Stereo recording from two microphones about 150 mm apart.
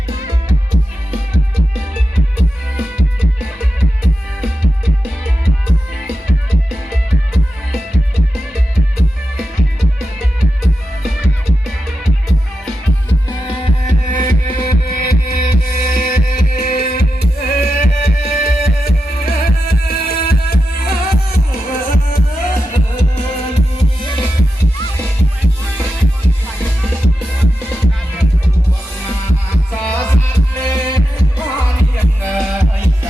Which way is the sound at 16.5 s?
90° left.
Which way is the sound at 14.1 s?
10° left (ahead or behind).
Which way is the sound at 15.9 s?
75° left (ahead or behind).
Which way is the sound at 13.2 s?
30° left (ahead or behind).